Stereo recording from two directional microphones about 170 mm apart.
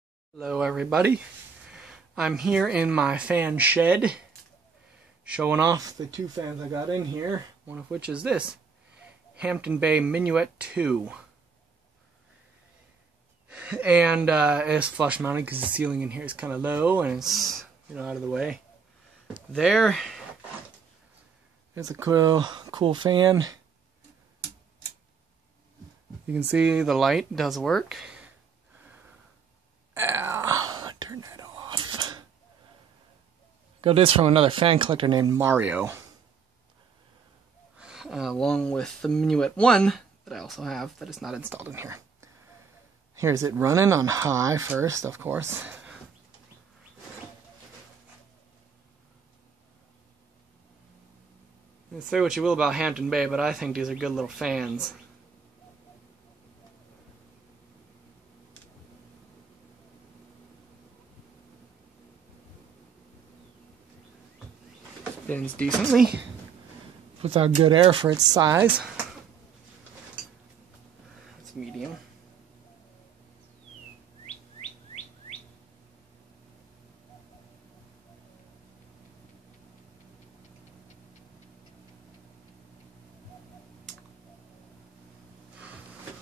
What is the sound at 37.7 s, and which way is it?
Speech, 5° right (ahead or behind).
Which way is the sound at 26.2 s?
10° right (ahead or behind).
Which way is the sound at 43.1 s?
20° right (ahead or behind).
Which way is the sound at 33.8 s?
35° right (ahead or behind).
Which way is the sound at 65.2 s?
10° left (ahead or behind).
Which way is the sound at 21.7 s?
20° right (ahead or behind).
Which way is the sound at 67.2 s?
35° right (ahead or behind).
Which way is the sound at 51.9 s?
5° right (ahead or behind).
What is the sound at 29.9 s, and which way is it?
Whispering, 15° right (ahead or behind).